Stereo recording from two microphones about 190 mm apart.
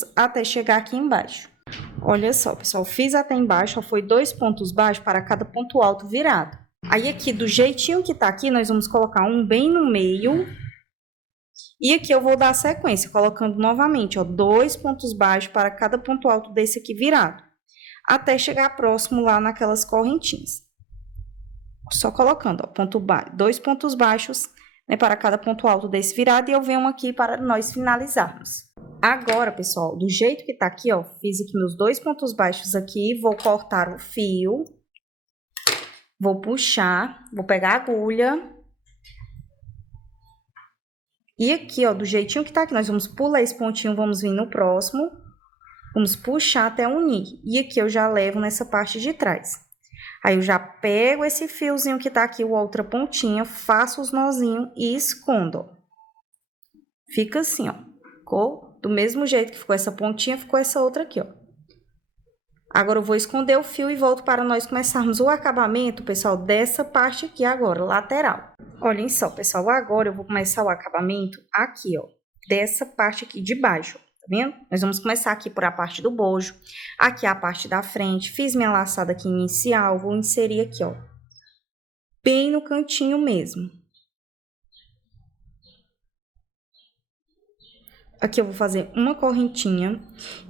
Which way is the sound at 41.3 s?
15° right (ahead or behind).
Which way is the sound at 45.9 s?
25° right (ahead or behind).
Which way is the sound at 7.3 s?
40° right (ahead or behind).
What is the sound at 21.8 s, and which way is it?
Speech, 40° right (ahead or behind).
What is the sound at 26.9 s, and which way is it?
A woman's voice, 20° right (ahead or behind).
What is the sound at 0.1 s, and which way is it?
A woman's voice, 35° right (ahead or behind).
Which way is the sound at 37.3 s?
10° left (ahead or behind).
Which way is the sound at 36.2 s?
20° right (ahead or behind).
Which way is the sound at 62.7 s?
25° right (ahead or behind).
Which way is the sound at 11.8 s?
35° right (ahead or behind).